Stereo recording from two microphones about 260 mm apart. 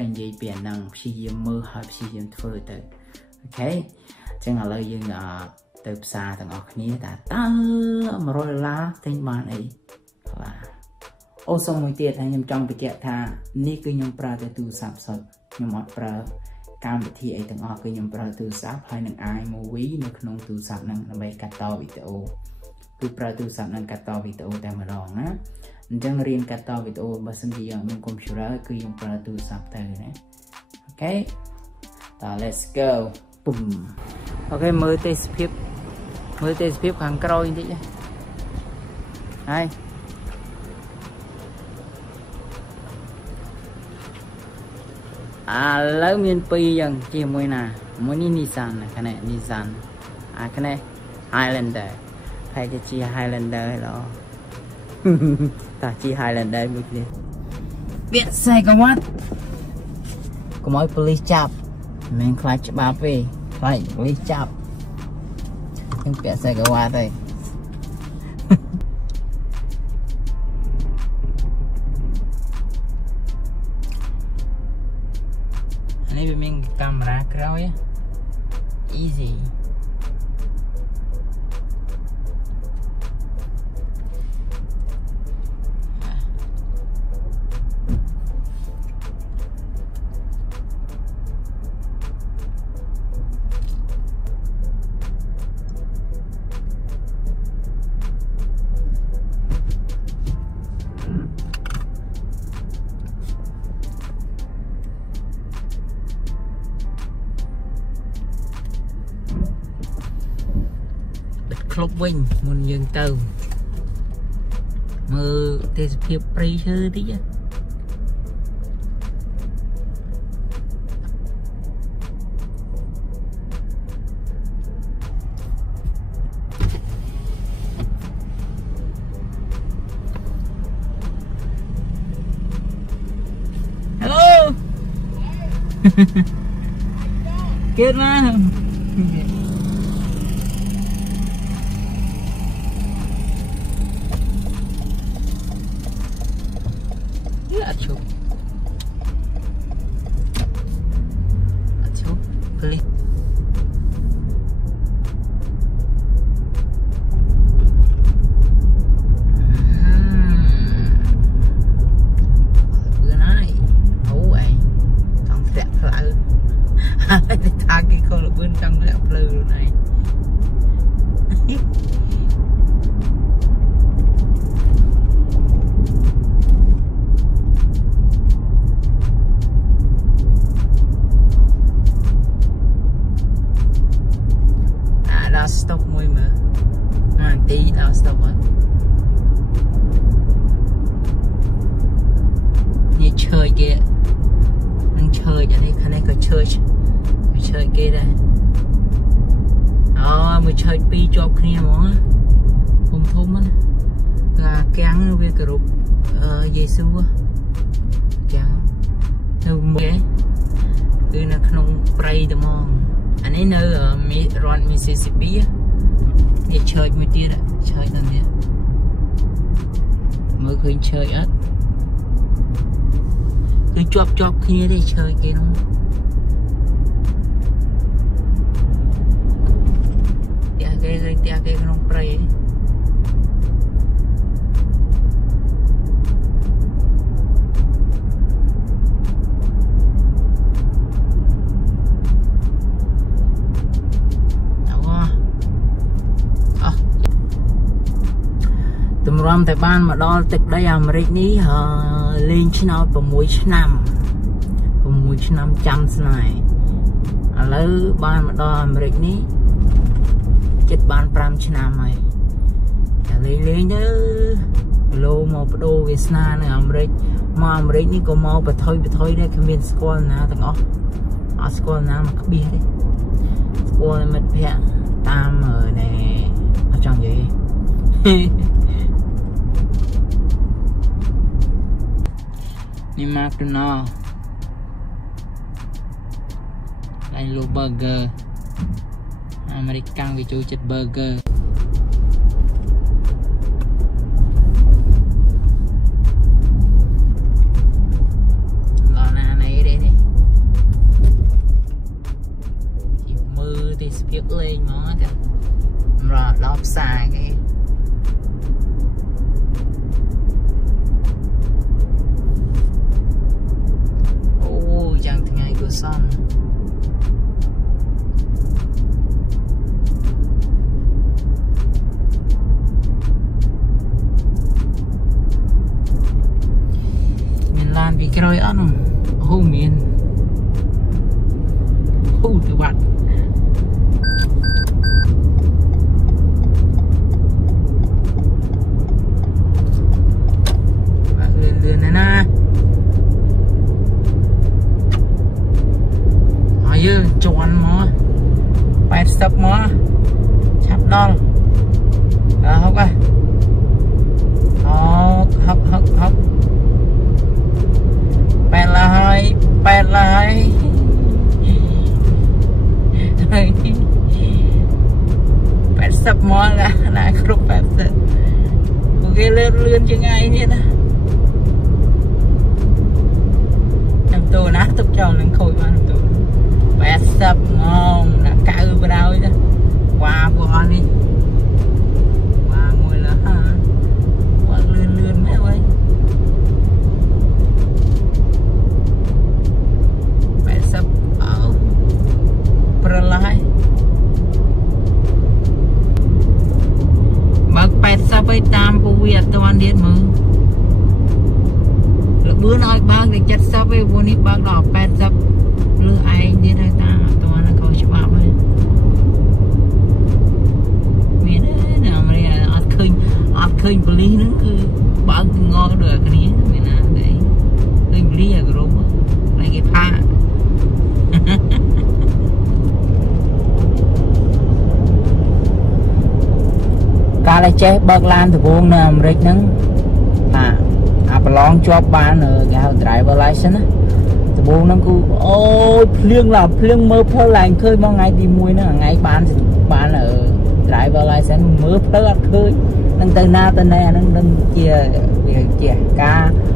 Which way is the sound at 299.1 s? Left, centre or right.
Centre.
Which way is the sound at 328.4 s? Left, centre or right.
Centre.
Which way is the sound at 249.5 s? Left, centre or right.
Centre.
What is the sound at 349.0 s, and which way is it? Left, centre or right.
Vehicle, centre.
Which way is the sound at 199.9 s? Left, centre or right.
Centre.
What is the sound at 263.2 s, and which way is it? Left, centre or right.
Speech, centre.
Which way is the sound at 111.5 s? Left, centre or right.
Centre.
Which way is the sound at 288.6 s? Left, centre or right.
Centre.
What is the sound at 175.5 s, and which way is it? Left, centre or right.
Vehicle, centre.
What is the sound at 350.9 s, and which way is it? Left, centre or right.
Vehicle, centre.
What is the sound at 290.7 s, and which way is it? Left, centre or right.
Speech, centre.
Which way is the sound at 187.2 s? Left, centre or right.
Centre.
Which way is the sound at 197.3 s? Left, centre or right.
Centre.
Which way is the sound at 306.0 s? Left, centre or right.
Centre.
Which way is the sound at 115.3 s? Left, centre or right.
Centre.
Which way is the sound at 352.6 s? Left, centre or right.
Centre.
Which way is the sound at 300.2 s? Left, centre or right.
Centre.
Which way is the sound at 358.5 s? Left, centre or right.
Centre.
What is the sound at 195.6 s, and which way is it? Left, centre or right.
Vehicle, centre.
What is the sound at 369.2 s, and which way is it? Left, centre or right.
Vehicle, centre.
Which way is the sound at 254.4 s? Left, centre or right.
Centre.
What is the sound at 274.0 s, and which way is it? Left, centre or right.
Speech, centre.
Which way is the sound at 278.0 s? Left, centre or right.
Centre.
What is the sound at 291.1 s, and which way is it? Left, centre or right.
Music, centre.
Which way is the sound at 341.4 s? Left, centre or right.
Centre.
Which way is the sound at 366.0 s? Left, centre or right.
Centre.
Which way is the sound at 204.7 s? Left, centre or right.
Centre.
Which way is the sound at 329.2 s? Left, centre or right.
Centre.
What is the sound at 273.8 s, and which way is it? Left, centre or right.
Speech, centre.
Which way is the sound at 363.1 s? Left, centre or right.
Centre.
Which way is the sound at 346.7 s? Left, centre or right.
Centre.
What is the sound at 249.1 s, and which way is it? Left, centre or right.
Music, centre.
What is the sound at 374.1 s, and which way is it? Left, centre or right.
Vehicle, centre.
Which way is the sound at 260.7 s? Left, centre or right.
Centre.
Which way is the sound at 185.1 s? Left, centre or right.
Centre.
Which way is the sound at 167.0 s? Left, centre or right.
Centre.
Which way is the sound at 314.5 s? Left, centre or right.
Centre.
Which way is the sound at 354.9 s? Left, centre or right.
Centre.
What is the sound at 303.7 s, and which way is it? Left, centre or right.
Speech, centre.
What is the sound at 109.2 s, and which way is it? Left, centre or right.
Music, centre.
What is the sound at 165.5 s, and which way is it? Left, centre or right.
Music, centre.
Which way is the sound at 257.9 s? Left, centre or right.
Centre.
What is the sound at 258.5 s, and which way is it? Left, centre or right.
Music, centre.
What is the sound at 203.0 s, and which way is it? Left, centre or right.
Music, centre.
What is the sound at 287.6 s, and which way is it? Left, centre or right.
Speech, right.